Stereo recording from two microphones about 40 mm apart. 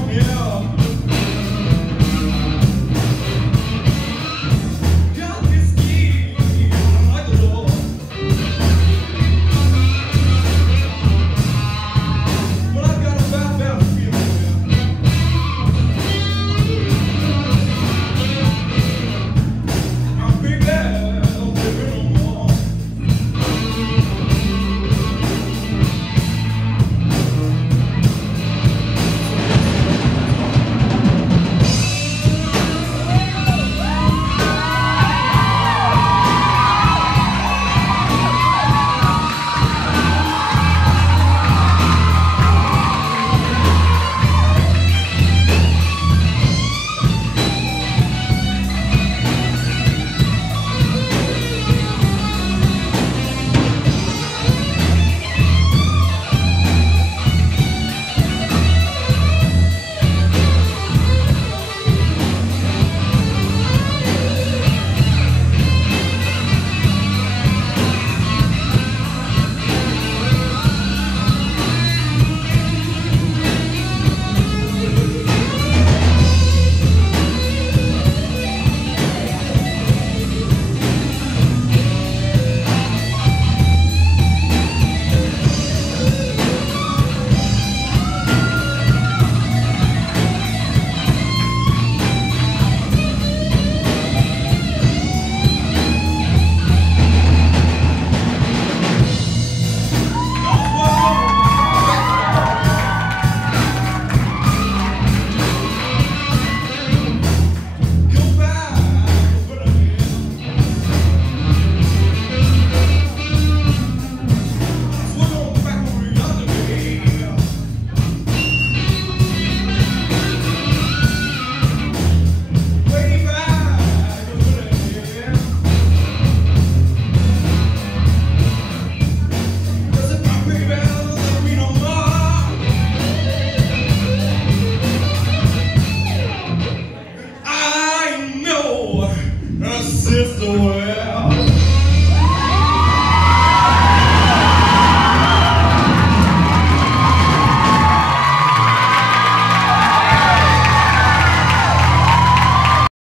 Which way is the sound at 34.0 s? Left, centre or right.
Centre.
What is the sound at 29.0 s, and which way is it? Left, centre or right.
Music, left.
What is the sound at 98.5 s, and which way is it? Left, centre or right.
Music, centre.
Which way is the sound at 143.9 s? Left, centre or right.
Centre.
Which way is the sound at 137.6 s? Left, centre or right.
Left.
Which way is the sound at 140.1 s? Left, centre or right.
Left.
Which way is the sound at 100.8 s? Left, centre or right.
Left.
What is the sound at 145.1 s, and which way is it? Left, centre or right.
Music, centre.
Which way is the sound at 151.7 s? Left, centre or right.
Centre.